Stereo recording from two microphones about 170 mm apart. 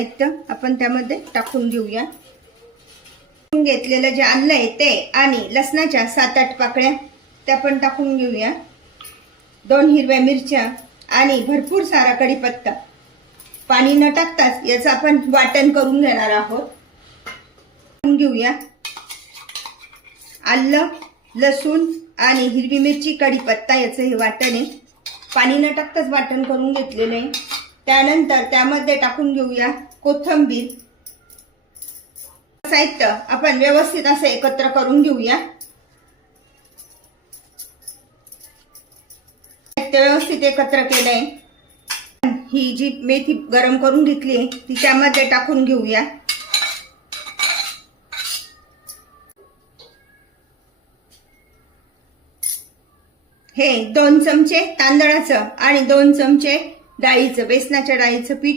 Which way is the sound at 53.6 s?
60° right (ahead or behind).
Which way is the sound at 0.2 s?
60° right (ahead or behind).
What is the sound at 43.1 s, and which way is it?
A woman's voice, 60° right (ahead or behind).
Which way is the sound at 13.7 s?
60° right (ahead or behind).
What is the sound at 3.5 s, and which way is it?
A woman's voice, centre (ahead or behind).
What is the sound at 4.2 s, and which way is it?
A woman's voice, 60° right (ahead or behind).